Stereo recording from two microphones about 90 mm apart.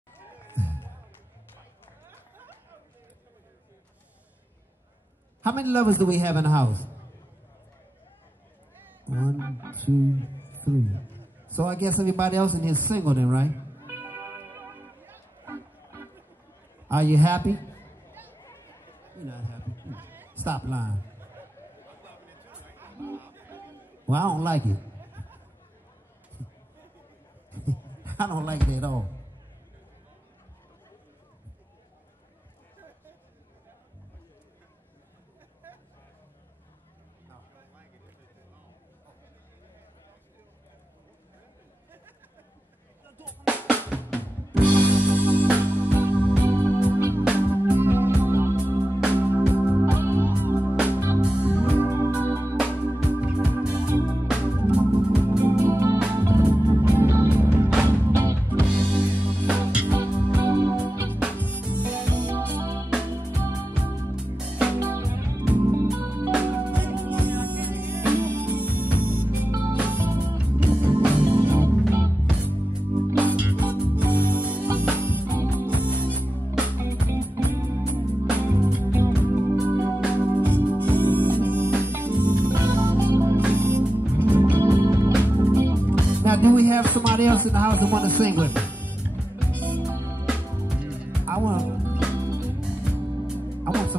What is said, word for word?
How many lovers do we have in the house? One, two, three. So I guess everybody else in here is single then, right? Are you happy? You're not happy. Stop lying. Well, I don't like it. I don't like it at all. Do we have somebody else in the house that want to sing with me? I want, I want some.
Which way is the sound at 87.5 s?
20° right (ahead or behind).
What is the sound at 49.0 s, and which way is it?
Music, 15° right (ahead or behind).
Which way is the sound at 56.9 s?
30° right (ahead or behind).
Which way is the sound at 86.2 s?
20° right (ahead or behind).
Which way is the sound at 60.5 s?
30° right (ahead or behind).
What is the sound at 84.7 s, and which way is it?
Music, 35° right (ahead or behind).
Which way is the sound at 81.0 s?
20° right (ahead or behind).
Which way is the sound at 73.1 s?
15° right (ahead or behind).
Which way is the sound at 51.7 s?
20° right (ahead or behind).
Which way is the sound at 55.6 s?
35° right (ahead or behind).